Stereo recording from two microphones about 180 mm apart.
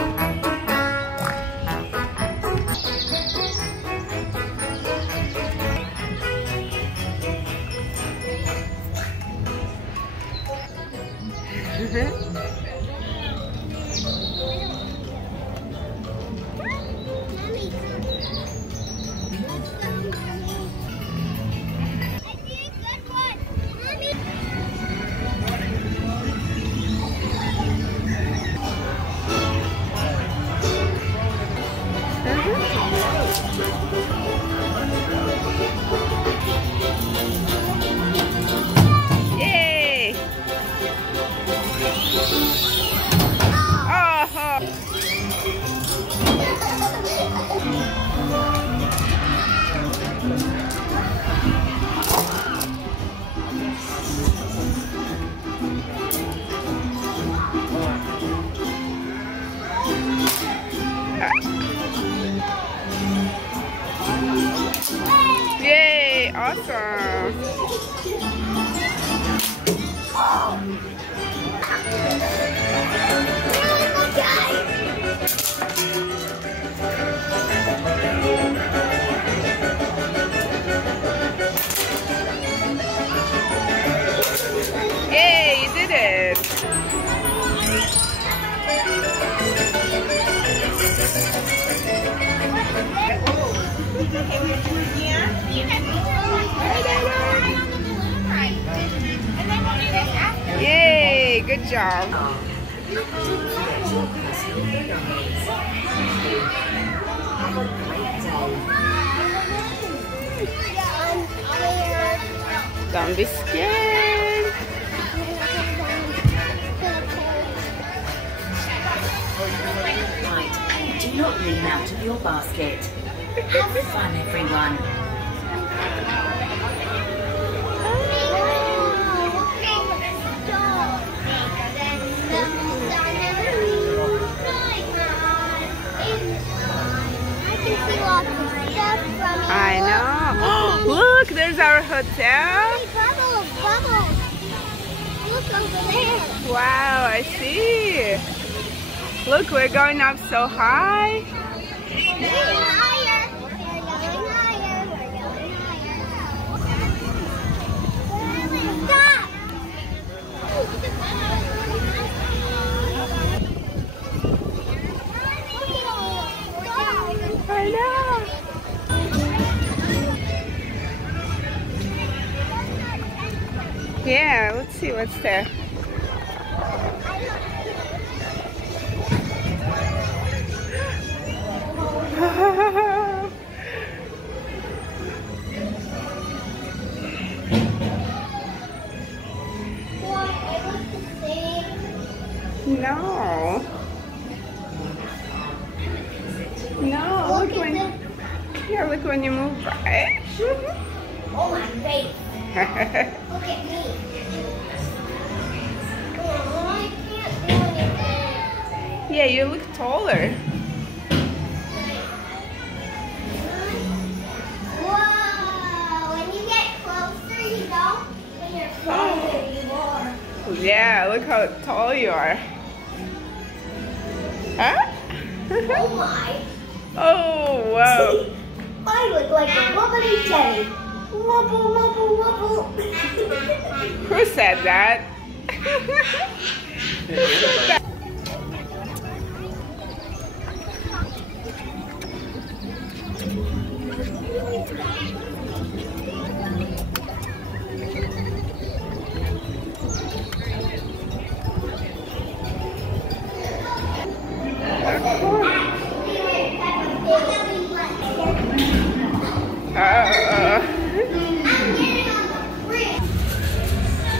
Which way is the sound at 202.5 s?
Centre (ahead or behind).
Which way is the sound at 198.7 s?
5° left (ahead or behind).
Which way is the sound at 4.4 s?
15° right (ahead or behind).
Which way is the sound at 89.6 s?
45° left (ahead or behind).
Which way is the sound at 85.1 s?
Centre (ahead or behind).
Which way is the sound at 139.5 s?
Centre (ahead or behind).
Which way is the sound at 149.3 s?
Centre (ahead or behind).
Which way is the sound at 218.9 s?
Centre (ahead or behind).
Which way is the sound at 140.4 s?
Centre (ahead or behind).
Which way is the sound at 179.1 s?
65° right (ahead or behind).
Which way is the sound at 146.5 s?
Centre (ahead or behind).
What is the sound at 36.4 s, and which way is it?
Music, 35° right (ahead or behind).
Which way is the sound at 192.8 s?
5° left (ahead or behind).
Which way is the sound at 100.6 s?
Centre (ahead or behind).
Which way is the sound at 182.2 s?
10° right (ahead or behind).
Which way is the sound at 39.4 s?
Centre (ahead or behind).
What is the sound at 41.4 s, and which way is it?
Music, 30° right (ahead or behind).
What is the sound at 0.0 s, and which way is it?
Music, 15° left (ahead or behind).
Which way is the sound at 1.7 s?
10° right (ahead or behind).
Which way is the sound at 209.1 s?
Centre (ahead or behind).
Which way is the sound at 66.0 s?
Centre (ahead or behind).